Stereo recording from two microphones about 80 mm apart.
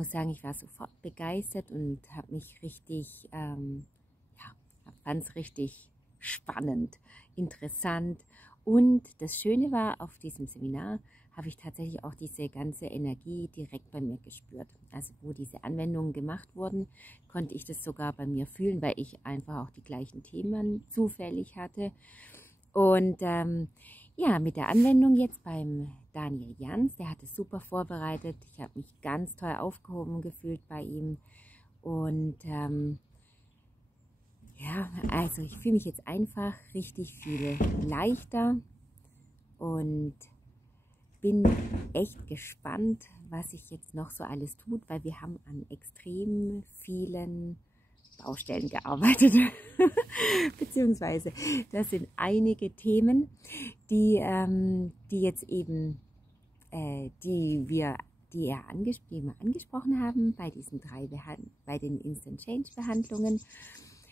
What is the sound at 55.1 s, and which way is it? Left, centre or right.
A woman's voice, left.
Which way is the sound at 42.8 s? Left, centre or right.
Left.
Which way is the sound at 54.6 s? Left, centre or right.
Left.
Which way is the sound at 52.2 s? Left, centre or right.
Centre.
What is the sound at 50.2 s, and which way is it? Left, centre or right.
Speech, centre.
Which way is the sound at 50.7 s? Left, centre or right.
Left.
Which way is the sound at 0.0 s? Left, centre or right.
Centre.